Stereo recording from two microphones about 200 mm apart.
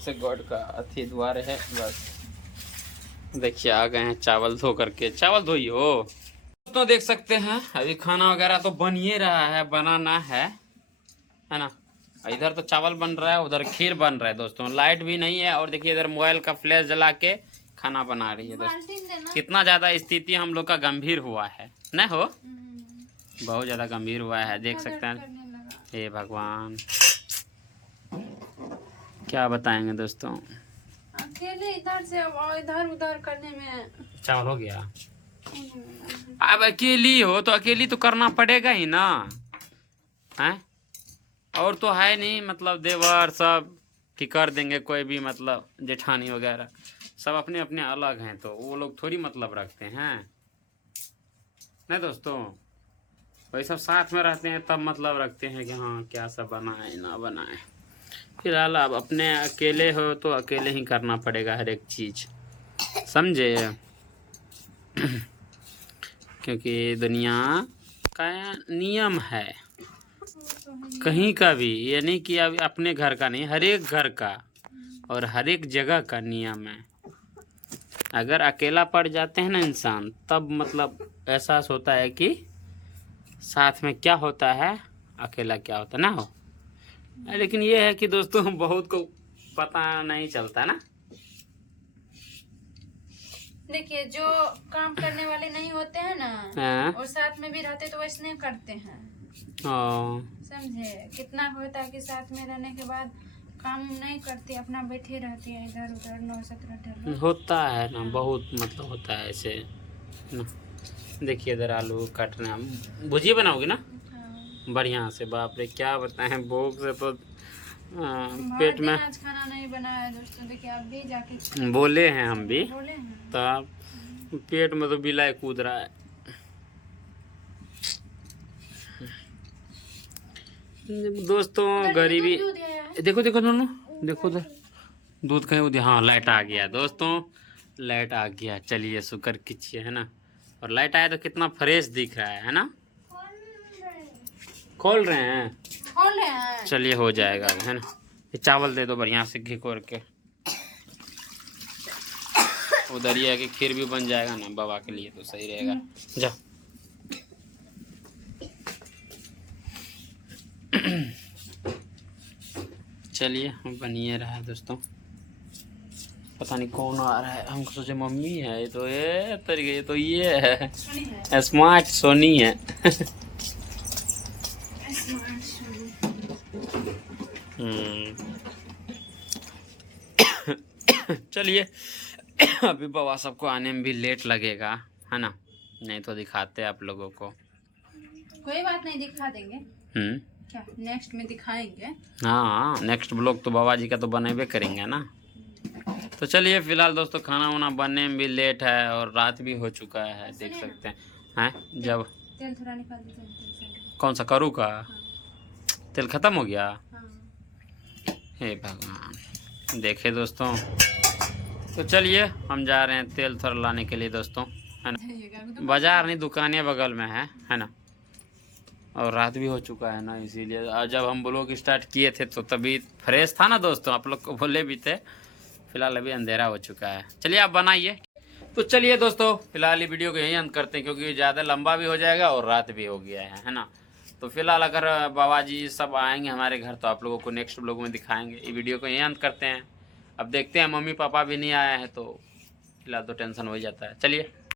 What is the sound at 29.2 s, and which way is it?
Speech, 10° right (ahead or behind).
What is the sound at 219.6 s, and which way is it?
Speech, 40° left (ahead or behind).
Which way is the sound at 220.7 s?
Centre (ahead or behind).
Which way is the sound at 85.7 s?
Centre (ahead or behind).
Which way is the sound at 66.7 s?
Centre (ahead or behind).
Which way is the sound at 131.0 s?
30° left (ahead or behind).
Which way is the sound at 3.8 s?
40° left (ahead or behind).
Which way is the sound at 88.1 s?
5° left (ahead or behind).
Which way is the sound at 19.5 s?
Centre (ahead or behind).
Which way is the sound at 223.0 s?
10° left (ahead or behind).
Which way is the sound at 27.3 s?
5° right (ahead or behind).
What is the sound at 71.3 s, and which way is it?
Speech, centre (ahead or behind).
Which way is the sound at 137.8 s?
35° left (ahead or behind).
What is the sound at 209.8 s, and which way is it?
Speech, centre (ahead or behind).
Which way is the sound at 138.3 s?
Centre (ahead or behind).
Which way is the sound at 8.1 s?
75° left (ahead or behind).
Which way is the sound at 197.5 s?
5° right (ahead or behind).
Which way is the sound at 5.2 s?
35° left (ahead or behind).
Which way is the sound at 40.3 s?
5° right (ahead or behind).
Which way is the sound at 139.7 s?
35° left (ahead or behind).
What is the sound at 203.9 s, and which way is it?
Speech, 5° right (ahead or behind).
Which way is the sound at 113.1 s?
5° left (ahead or behind).